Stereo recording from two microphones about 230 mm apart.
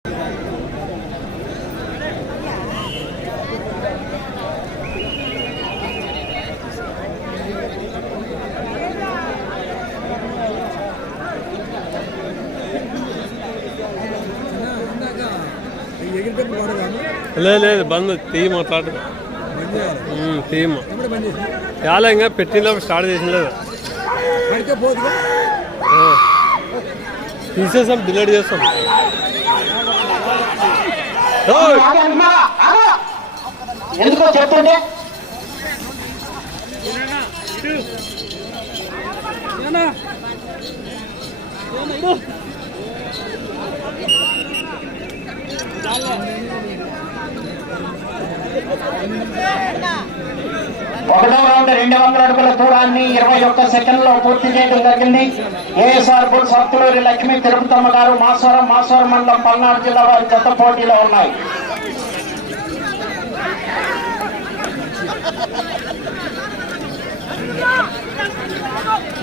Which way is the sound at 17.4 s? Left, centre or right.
Centre.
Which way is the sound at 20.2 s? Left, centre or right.
Centre.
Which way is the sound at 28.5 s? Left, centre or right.
Centre.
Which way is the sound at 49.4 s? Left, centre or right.
Centre.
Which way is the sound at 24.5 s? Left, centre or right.
Left.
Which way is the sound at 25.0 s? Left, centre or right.
Centre.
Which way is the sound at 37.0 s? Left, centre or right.
Right.